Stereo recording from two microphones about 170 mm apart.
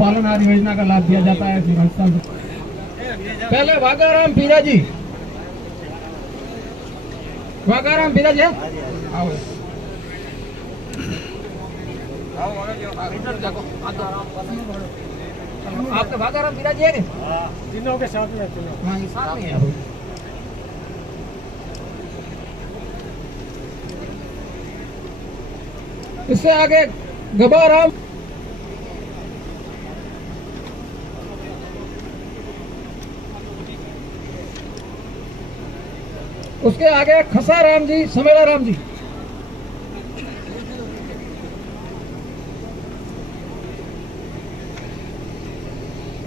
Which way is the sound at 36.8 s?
65° right (ahead or behind).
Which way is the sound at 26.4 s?
65° right (ahead or behind).